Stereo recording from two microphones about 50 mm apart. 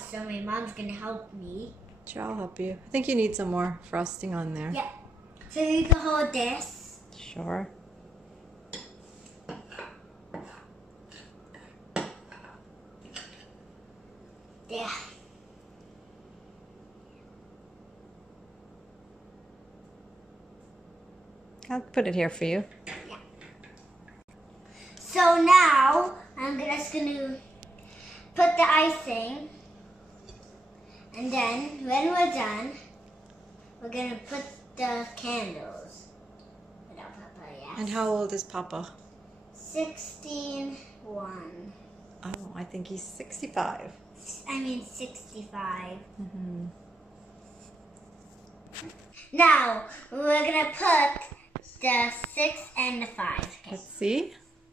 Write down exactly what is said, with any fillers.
So my mom's gonna help me. Sure, I'll help you. I think you need some more frosting on there. Yeah. So you can hold this. Sure. There. I'll put it here for you. Yeah. So now I'm just gonna put the icing, and then when we're done, we're gonna put the candles. Without Papa, yes. And how old is Papa? Sixteen one. Oh, I think he's sixty-five. I mean sixty-five. Mm-hmm. Now we're gonna put the six and the five. Okay. Let's see.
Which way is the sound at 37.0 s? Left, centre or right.
Centre.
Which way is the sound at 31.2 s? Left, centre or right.
Centre.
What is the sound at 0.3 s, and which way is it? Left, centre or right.
A woman's voice, right.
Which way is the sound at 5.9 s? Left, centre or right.
Centre.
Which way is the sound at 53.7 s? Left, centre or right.
Centre.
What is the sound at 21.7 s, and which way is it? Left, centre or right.
A woman's voice, centre.